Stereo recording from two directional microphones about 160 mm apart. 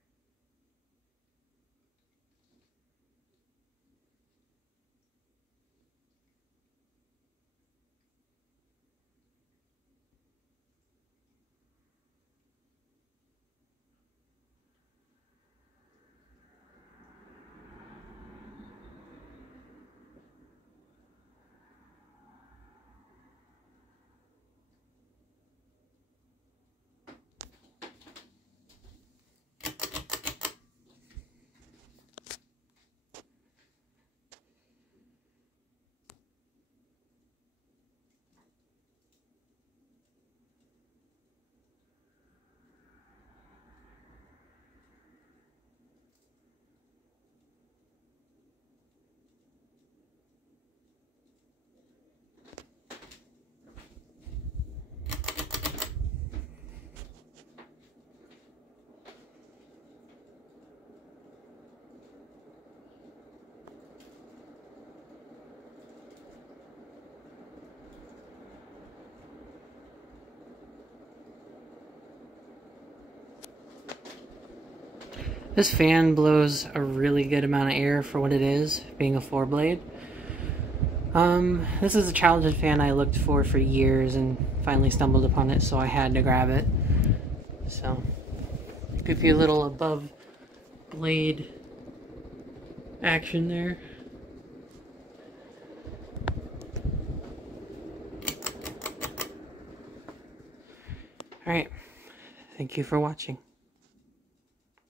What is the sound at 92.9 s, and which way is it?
Speech, 10° right (ahead or behind).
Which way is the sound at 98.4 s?
15° left (ahead or behind).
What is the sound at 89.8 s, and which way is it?
Speech, centre (ahead or behind).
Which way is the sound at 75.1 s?
Centre (ahead or behind).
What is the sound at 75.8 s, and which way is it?
A woman's voice, 5° right (ahead or behind).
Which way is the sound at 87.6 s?
15° right (ahead or behind).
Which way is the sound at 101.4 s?
10° right (ahead or behind).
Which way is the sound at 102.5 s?
15° right (ahead or behind).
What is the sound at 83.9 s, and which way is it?
Speech, 10° right (ahead or behind).